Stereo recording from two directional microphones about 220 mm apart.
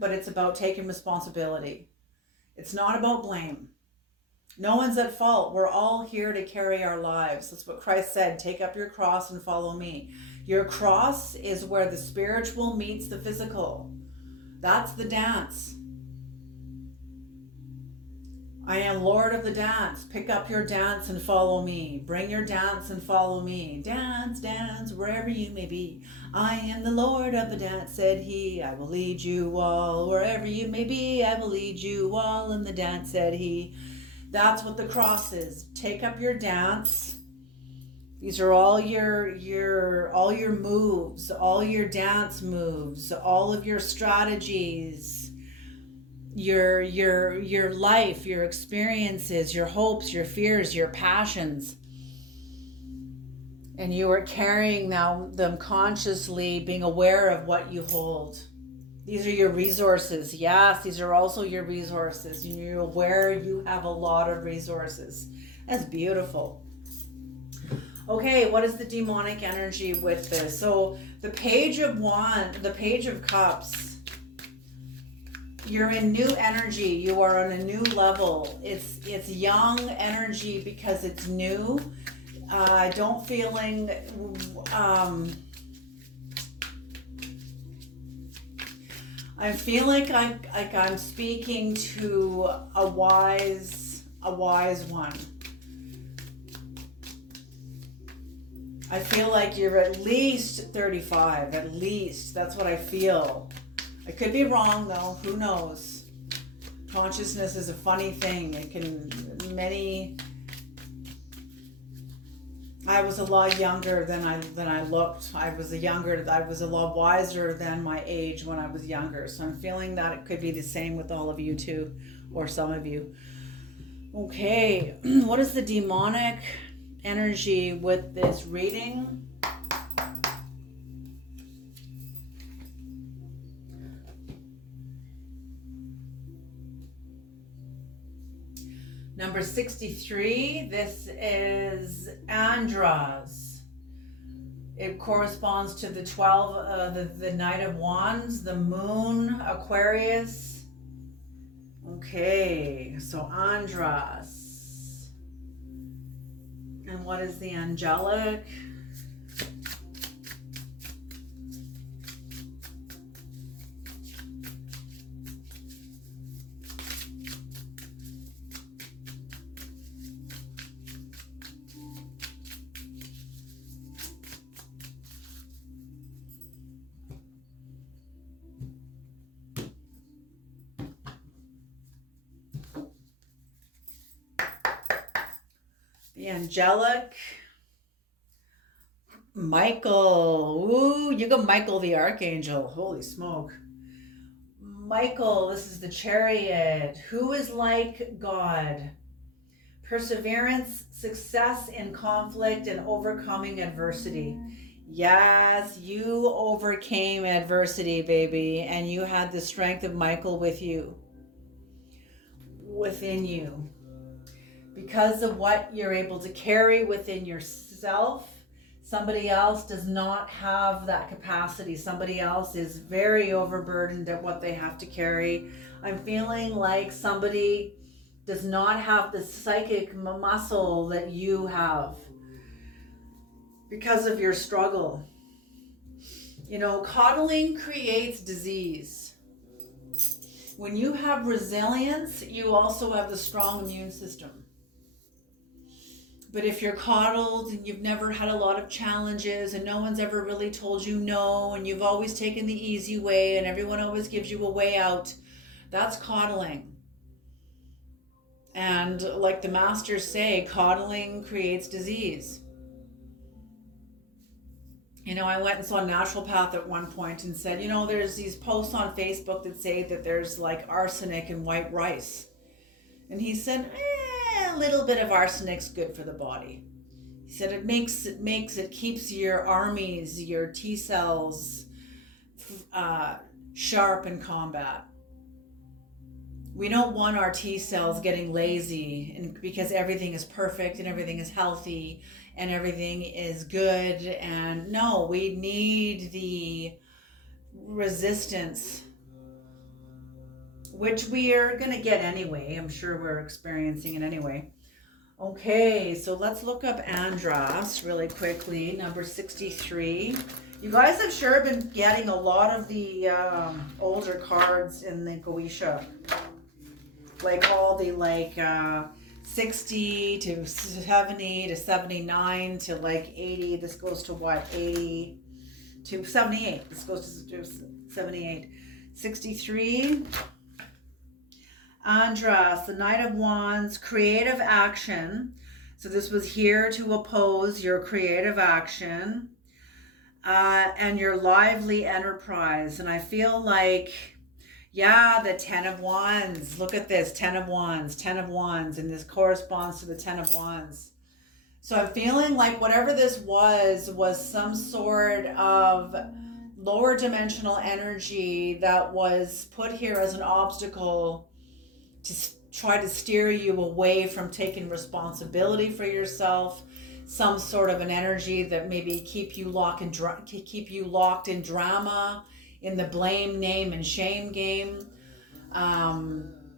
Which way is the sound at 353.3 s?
40° right (ahead or behind).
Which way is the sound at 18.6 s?
30° right (ahead or behind).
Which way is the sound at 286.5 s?
35° right (ahead or behind).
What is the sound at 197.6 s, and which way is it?
Speech, 40° right (ahead or behind).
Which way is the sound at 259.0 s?
35° right (ahead or behind).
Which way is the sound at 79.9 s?
35° right (ahead or behind).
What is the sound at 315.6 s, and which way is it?
Speech, 55° right (ahead or behind).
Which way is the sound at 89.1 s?
35° right (ahead or behind).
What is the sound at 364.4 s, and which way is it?
Speech, 35° right (ahead or behind).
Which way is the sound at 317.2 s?
50° right (ahead or behind).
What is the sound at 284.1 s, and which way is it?
Speech, 35° right (ahead or behind).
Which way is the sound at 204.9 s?
35° right (ahead or behind).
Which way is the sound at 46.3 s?
30° right (ahead or behind).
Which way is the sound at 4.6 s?
30° right (ahead or behind).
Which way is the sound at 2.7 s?
35° right (ahead or behind).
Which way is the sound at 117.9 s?
30° right (ahead or behind).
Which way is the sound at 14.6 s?
35° right (ahead or behind).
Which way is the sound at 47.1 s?
30° right (ahead or behind).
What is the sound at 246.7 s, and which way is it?
Speech, 35° right (ahead or behind).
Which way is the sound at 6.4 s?
35° right (ahead or behind).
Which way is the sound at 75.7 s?
40° right (ahead or behind).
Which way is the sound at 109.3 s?
40° right (ahead or behind).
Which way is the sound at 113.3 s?
35° right (ahead or behind).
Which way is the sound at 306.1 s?
40° right (ahead or behind).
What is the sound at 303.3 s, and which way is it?
Speech, 45° right (ahead or behind).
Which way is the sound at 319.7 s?
40° right (ahead or behind).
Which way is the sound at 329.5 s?
50° right (ahead or behind).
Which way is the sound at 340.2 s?
50° right (ahead or behind).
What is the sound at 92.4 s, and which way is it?
Speech, 35° right (ahead or behind).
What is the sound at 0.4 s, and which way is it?
Speech, 30° right (ahead or behind).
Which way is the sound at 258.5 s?
35° right (ahead or behind).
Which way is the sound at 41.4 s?
35° right (ahead or behind).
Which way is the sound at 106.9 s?
35° right (ahead or behind).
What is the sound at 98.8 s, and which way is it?
Speech, 35° right (ahead or behind).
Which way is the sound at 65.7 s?
45° right (ahead or behind).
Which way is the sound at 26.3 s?
35° right (ahead or behind).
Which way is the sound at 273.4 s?
40° right (ahead or behind).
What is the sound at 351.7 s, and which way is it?
Speech, 35° right (ahead or behind).